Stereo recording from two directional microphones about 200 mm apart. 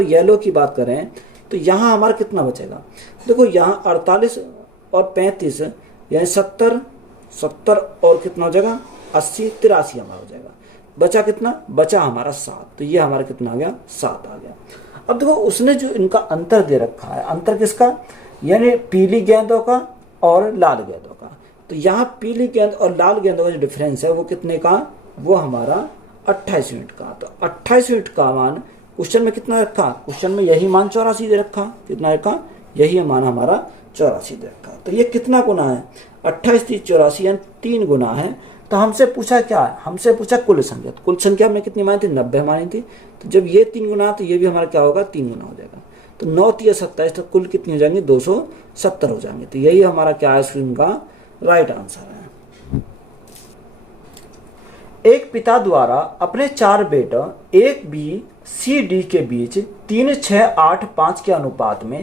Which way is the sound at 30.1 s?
25° right (ahead or behind).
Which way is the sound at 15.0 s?
55° right (ahead or behind).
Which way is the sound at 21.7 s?
45° right (ahead or behind).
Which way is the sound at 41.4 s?
45° right (ahead or behind).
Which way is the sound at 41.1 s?
35° right (ahead or behind).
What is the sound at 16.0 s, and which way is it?
Speech, 25° right (ahead or behind).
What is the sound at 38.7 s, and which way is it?
A woman's voice, 20° right (ahead or behind).